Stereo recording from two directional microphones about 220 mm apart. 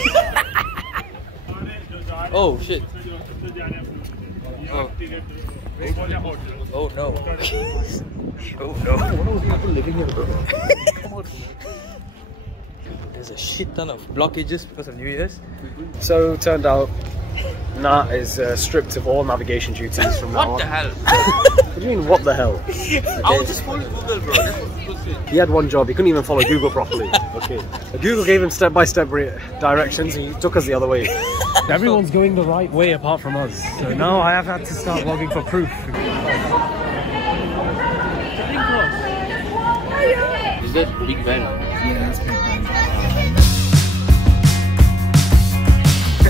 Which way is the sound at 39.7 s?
Centre (ahead or behind).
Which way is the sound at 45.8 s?
Centre (ahead or behind).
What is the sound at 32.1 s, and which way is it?
Speech, 35° left (ahead or behind).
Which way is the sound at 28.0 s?
Centre (ahead or behind).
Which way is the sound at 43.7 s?
Centre (ahead or behind).